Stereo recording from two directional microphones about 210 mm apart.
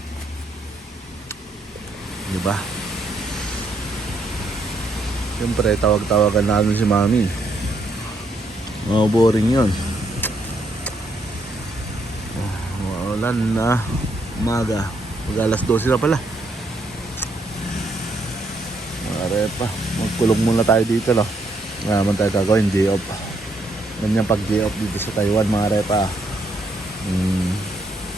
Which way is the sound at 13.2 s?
10° left (ahead or behind).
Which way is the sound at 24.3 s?
10° left (ahead or behind).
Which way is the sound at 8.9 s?
20° left (ahead or behind).